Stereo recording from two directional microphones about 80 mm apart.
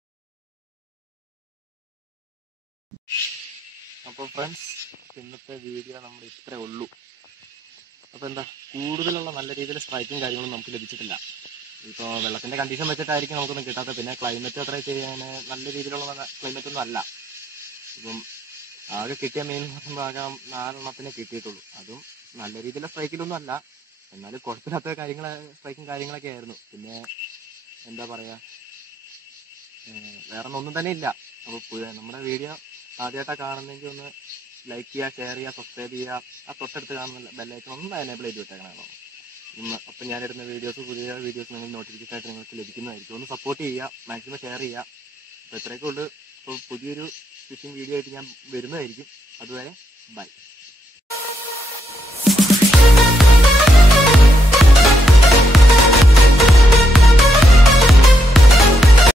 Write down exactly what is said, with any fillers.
അപ്പോൾ ഫ്രണ്ട്സ്, ഇന്നത്തെ വീഡിയോ നമ്മൾ ഇത്രേ ഉള്ളൂ. അപ്പോൾ എന്താ, കൂടുതലുള്ള നല്ല രീതിയിൽ സ്ട്രൈക്കും കാര്യങ്ങളും നമുക്ക് ലഭിച്ചിട്ടില്ല. ഇപ്പോൾ വെള്ളത്തിൻ്റെ കണ്ടീഷൻ വെച്ചിട്ടായിരിക്കും നമുക്കൊന്നും കിട്ടാത്തത്. പിന്നെ ക്ലൈമറ്റ് അത്ര ചെയ്യാൻ നല്ല രീതിയിലുള്ള ക്ലൈമറ്റ് ഒന്നും അല്ല. ഇപ്പം ആകെ കിട്ടിയ മീൻ പറയുമ്പോൾ ആകെ നാലെണ്ണത്തിനെ കിട്ടിയിട്ടുള്ളൂ. അതും നല്ല രീതിയിലുള്ള സ്ട്രൈക്കിലൊന്നും അല്ല, എന്നാലും കുഴപ്പമില്ലാത്ത കാര്യങ്ങൾ സ്ട്രൈക്കും കാര്യങ്ങളൊക്കെ ആയിരുന്നു. പിന്നെ എന്താ പറയുക, വേറെ ഒന്നും തന്നെ ഇല്ല. അപ്പോൾ നമ്മുടെ വീഡിയോ ആദ്യമായിട്ടാണ് കാണുന്നെങ്കിൽ ഒന്ന് ലൈക്ക് ചെയ്യുക, ഷെയർ ചെയ്യുക, സബ്സ്ക്രൈബ് ചെയ്യുക. ആ തൊട്ടടുത്ത് കാണുന്ന ബെല്ലൈക്കൺ ഒന്ന് എനേബിൾ ചെയ്ത് വിട്ടേക്കണോ. അപ്പം ഞാനിടുന്ന വീഡിയോസ്, പുതിയ വീഡിയോസ് നിങ്ങൾ നോട്ടിഫിക്കേഷൻ ആയിട്ട് നിങ്ങൾക്ക് ലഭിക്കുന്നതായിരിക്കും. ഒന്ന് സപ്പോർട്ട് ചെയ്യുക, മാക്സിമം ഷെയർ ചെയ്യുക. അപ്പോൾ ഇത്രയൊക്കെ ഉണ്ട്. ഇപ്പോൾ പുതിയൊരു ഫിഷിംഗ് വീഡിയോ ആയിട്ട് ഞാൻ വരുന്നതായിരിക്കും. അതുവരെ ബൈ.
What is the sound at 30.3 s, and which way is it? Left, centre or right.
Speech, right.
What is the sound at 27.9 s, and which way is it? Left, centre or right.
Speech, right.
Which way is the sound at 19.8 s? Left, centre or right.
Right.